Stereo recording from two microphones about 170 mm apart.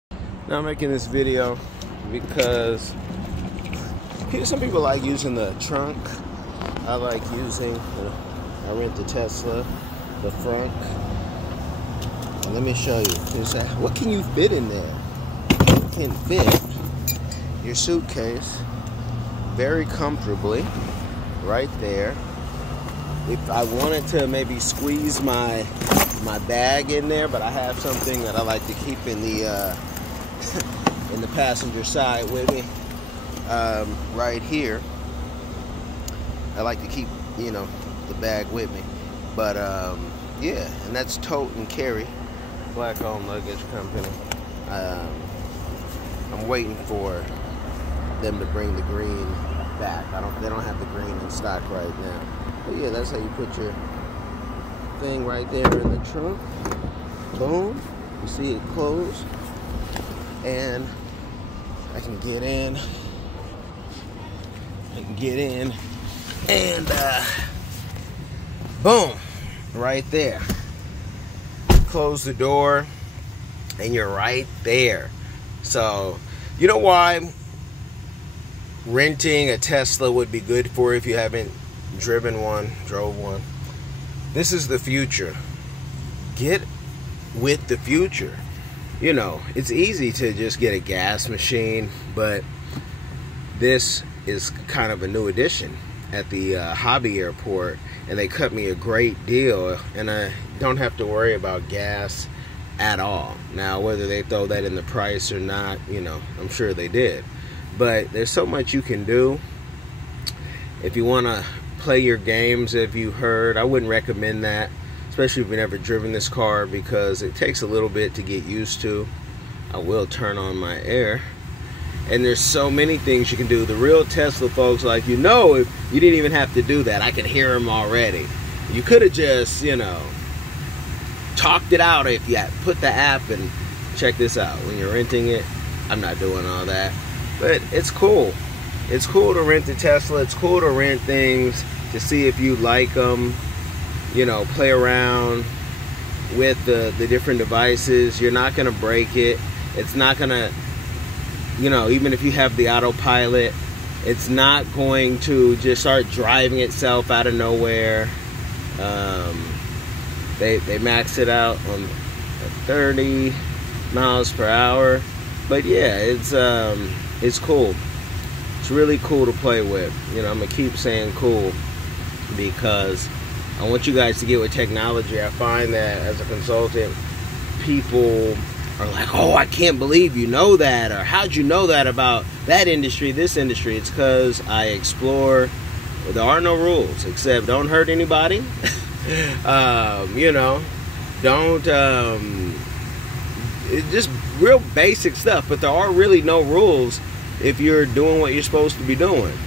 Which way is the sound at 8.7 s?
35° right (ahead or behind).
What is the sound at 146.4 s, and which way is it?
Speech, 20° right (ahead or behind).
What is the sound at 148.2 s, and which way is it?
Speech, 20° right (ahead or behind).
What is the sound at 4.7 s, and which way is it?
Speech, 20° right (ahead or behind).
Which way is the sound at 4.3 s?
35° right (ahead or behind).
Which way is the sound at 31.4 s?
30° right (ahead or behind).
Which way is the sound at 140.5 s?
15° right (ahead or behind).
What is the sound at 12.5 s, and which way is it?
Speech, 25° right (ahead or behind).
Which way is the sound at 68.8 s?
5° left (ahead or behind).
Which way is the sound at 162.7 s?
15° right (ahead or behind).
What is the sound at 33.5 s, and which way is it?
Speech, centre (ahead or behind).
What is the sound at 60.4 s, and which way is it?
Speech, 15° right (ahead or behind).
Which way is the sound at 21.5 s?
15° left (ahead or behind).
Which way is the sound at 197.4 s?
30° right (ahead or behind).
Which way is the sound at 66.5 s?
20° left (ahead or behind).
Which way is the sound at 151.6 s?
25° right (ahead or behind).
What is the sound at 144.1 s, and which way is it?
Speech, 20° right (ahead or behind).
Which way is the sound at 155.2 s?
35° right (ahead or behind).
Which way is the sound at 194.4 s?
35° right (ahead or behind).